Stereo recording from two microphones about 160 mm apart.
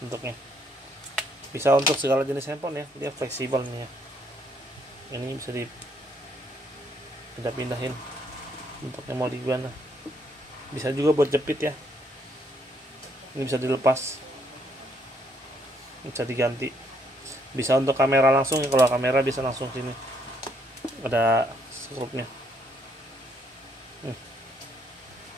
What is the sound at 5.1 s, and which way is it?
Speech, 20° right (ahead or behind).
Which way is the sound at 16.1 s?
15° right (ahead or behind).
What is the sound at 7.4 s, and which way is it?
Speech, 25° right (ahead or behind).